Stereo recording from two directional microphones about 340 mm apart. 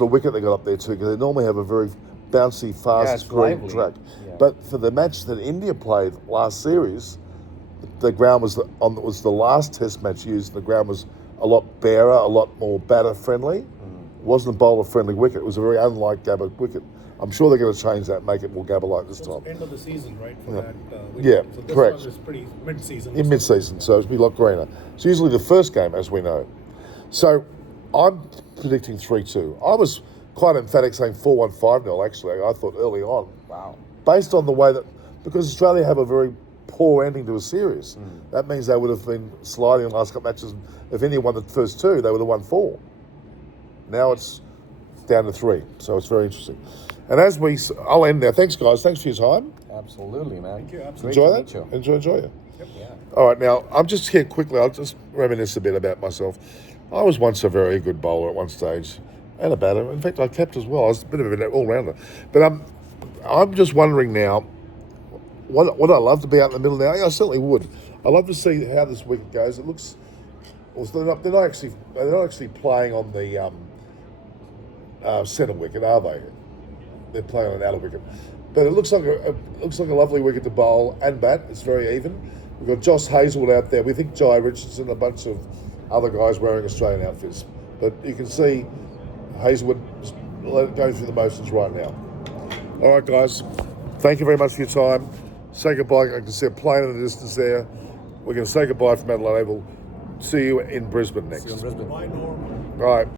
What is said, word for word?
the wicket they got up there too, because they normally have a very bouncy, fast, yeah, green track. Yeah. But for the match that India played last series, the ground was the, on was the last Test match used. The ground was a lot barer, a lot more batter friendly. Mm. It wasn't a bowler friendly wicket. It was a very unlike Gabba wicket. I'm sure they're going to change that, make it more Gabba-like this so time. End of the season, right? For yeah, that, uh, yeah so this correct. One is pretty mid-season. In mid-season, so it'll be a lot greener. It's usually the first game, as we know. So I'm predicting three two. I was quite emphatic saying four one five nil, actually, I thought early on. Wow. Based on the way that, because Australia have a very poor ending to a series, mm. that means they would have been sliding in the last couple of matches. If India won the first two, they would have won four. Now it's down to three, so it's very interesting. And as we, I'll end there. Thanks, guys. Thanks for your time. Absolutely, man. Thank you. Absolutely. Enjoy that? You. Enjoy, enjoy it. Yep. Yeah. All right, now, I'm just here quickly. I'll just reminisce a bit about myself. I was once a very good bowler at one stage, and a batter. In fact, I kept as well. I was a bit of an all-rounder. But um, I'm just wondering now, what, would I love to be out in the middle now? Yeah, I certainly would. I'd love to see how this wicket goes. It looks, well, they're not, they're not actually, they're not actually playing on the um, uh, centre wicket, are they? They're playing on an outer wicket, but it looks like a, it looks like a lovely wicket to bowl and bat. It's very even. We've got Josh Hazlewood out there. We think Jai Richardson, a bunch of other guys wearing Australian outfits, but you can see Hazlewood going through the motions right now. All right, guys. Thank you very much for your time. Say goodbye. I can see a plane in the distance there. We're going to say goodbye from Adelaide Oval. See you in Brisbane next. See you in Brisbane. Bye, Norm. All right.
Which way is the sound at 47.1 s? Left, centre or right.
Centre.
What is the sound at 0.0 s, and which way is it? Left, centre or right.
Speech, centre.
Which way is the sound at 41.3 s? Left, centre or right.
Centre.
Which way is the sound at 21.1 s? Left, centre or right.
Centre.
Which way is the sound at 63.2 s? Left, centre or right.
Centre.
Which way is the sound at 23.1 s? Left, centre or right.
Centre.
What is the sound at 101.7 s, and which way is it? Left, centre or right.
Speech, centre.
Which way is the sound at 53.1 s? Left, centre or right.
Centre.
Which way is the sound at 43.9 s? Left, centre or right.
Centre.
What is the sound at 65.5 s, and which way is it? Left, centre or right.
A man's voice, centre.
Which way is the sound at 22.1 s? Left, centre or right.
Centre.